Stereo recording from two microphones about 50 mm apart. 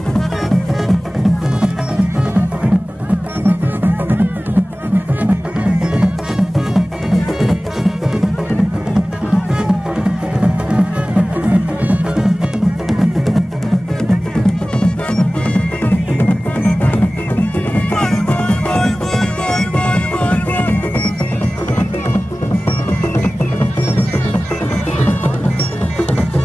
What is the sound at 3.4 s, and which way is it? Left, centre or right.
Music, right.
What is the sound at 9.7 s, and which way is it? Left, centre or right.
Music, centre.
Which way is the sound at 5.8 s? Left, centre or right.
Centre.